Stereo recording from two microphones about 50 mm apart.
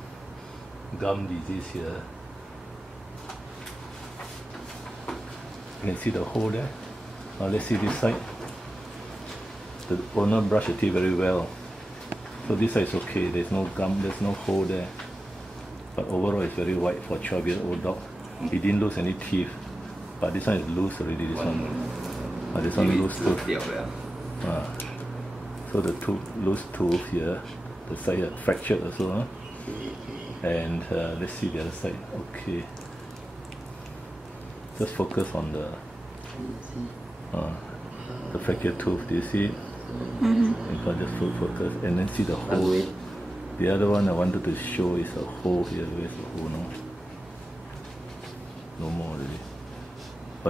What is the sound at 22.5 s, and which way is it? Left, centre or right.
Speech, left.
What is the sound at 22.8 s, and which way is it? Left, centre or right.
Speech, centre.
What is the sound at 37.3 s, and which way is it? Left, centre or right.
Speech, left.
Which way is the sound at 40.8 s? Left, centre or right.
Left.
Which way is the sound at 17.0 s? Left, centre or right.
Left.